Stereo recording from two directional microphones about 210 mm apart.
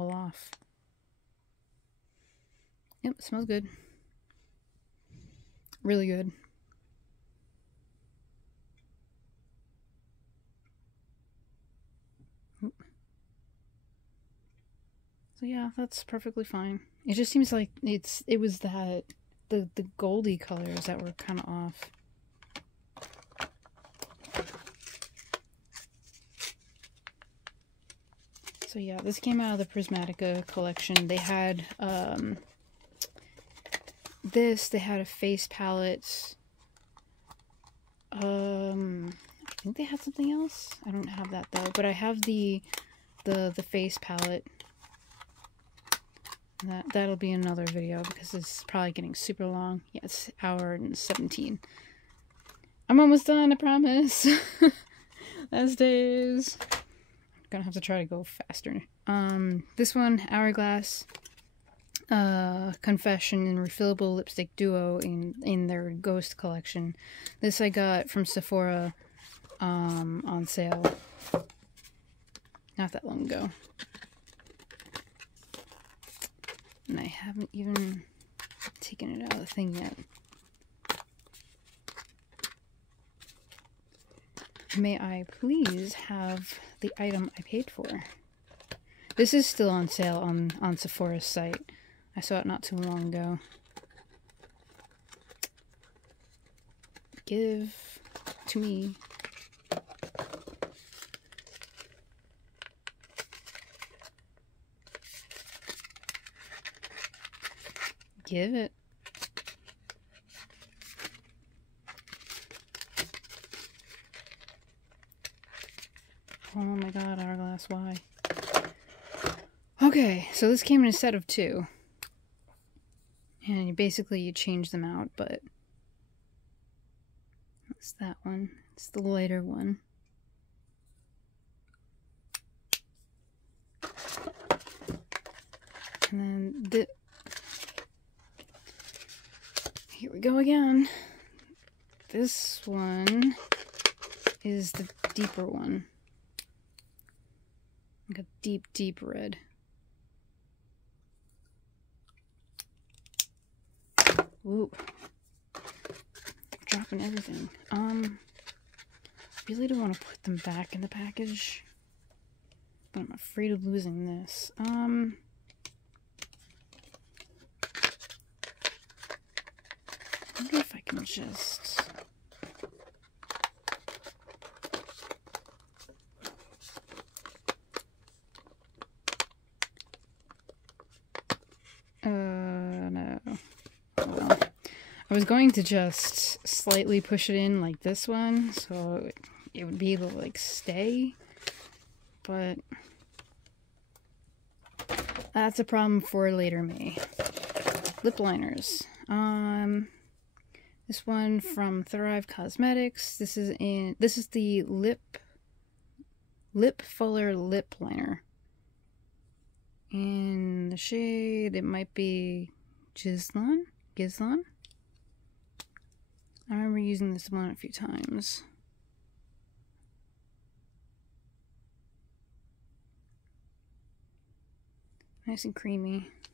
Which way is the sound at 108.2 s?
40° left (ahead or behind).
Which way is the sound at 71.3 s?
5° right (ahead or behind).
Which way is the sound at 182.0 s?
45° left (ahead or behind).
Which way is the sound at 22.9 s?
5° right (ahead or behind).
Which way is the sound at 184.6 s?
45° left (ahead or behind).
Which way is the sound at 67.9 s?
40° left (ahead or behind).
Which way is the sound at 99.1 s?
5° right (ahead or behind).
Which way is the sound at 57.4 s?
40° left (ahead or behind).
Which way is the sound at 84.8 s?
40° left (ahead or behind).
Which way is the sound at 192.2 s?
40° left (ahead or behind).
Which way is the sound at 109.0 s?
5° right (ahead or behind).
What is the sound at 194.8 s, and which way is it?
Speech, 45° left (ahead or behind).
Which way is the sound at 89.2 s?
35° left (ahead or behind).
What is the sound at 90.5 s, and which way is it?
Speech, 35° left (ahead or behind).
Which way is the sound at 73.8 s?
5° right (ahead or behind).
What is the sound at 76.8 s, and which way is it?
Speech, 45° left (ahead or behind).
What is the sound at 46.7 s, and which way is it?
Speech, 40° left (ahead or behind).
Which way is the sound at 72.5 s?
45° left (ahead or behind).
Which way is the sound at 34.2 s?
40° left (ahead or behind).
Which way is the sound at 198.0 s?
40° left (ahead or behind).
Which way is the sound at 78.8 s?
40° left (ahead or behind).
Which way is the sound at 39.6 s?
35° left (ahead or behind).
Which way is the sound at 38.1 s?
35° left (ahead or behind).